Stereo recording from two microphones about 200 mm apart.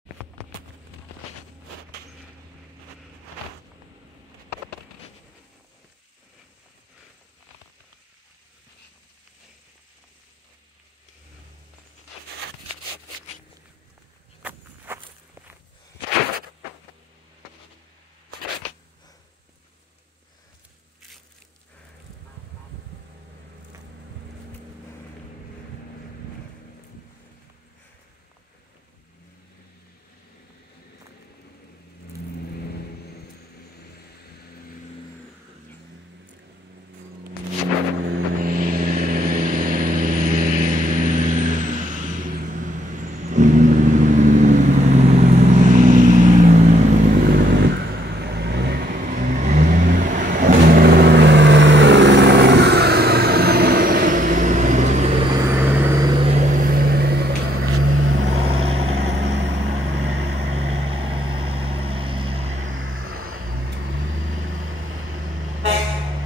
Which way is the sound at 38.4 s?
45° right (ahead or behind).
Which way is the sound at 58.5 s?
30° right (ahead or behind).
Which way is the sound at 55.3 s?
20° right (ahead or behind).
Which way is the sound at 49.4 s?
40° right (ahead or behind).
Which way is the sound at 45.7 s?
40° right (ahead or behind).